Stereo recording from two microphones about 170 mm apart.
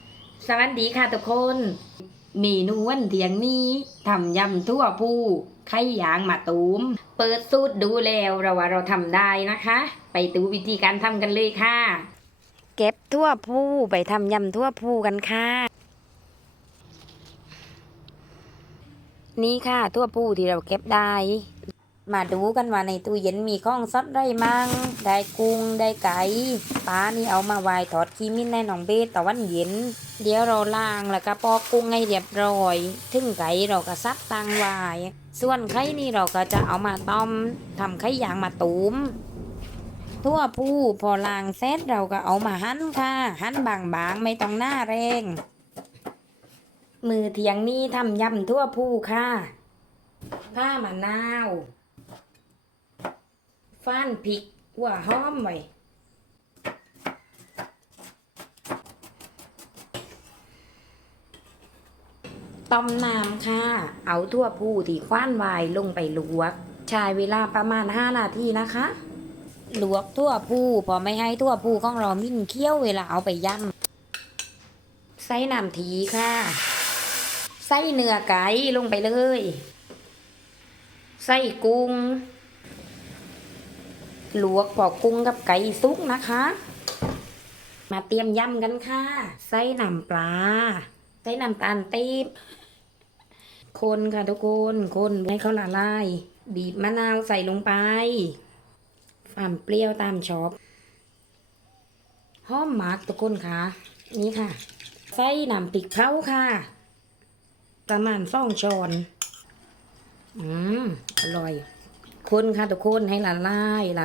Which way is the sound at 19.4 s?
10° left (ahead or behind).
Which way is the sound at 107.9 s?
45° right (ahead or behind).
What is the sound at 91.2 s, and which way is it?
Speech, 10° right (ahead or behind).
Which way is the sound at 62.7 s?
25° left (ahead or behind).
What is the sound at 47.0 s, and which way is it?
Speech, 5° left (ahead or behind).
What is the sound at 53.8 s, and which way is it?
A woman's voice, 60° right (ahead or behind).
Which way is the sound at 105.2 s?
30° right (ahead or behind).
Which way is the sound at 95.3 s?
45° right (ahead or behind).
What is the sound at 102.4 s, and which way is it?
Speech, 70° right (ahead or behind).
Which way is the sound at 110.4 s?
55° right (ahead or behind).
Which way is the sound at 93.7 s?
60° right (ahead or behind).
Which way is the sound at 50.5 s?
60° right (ahead or behind).